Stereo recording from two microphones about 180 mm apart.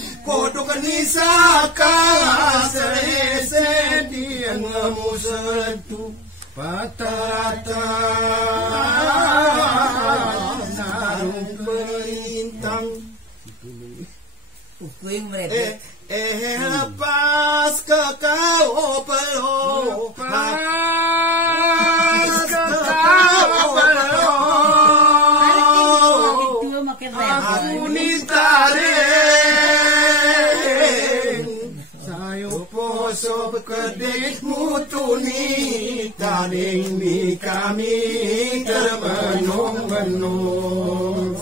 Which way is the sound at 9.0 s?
15° right (ahead or behind).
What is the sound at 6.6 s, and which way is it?
Mantra, 10° right (ahead or behind).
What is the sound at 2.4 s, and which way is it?
Male singing, 20° right (ahead or behind).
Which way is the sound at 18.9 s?
20° right (ahead or behind).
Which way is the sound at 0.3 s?
20° right (ahead or behind).